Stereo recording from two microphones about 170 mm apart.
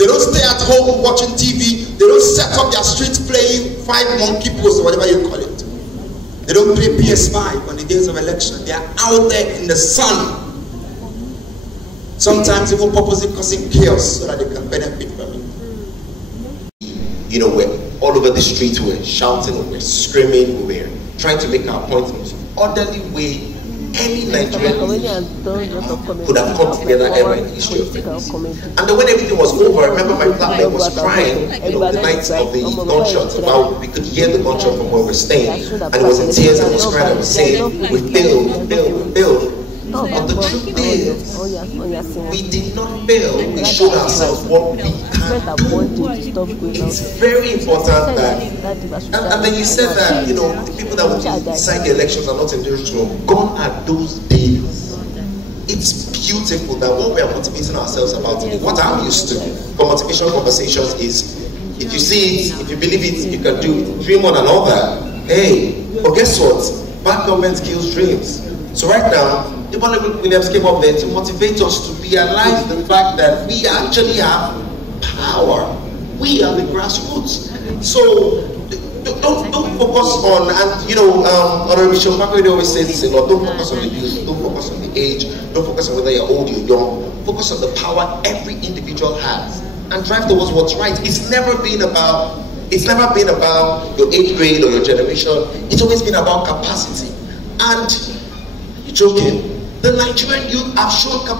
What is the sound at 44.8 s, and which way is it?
Speech, 80° right.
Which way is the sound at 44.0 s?
40° right (ahead or behind).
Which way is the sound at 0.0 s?
Centre (ahead or behind).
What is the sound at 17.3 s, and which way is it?
A man's voice, 90° right.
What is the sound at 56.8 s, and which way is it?
A man's voice, 90° right.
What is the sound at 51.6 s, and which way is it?
A man's voice, 80° right.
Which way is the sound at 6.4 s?
Centre (ahead or behind).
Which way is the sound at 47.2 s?
80° right.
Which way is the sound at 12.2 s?
Centre (ahead or behind).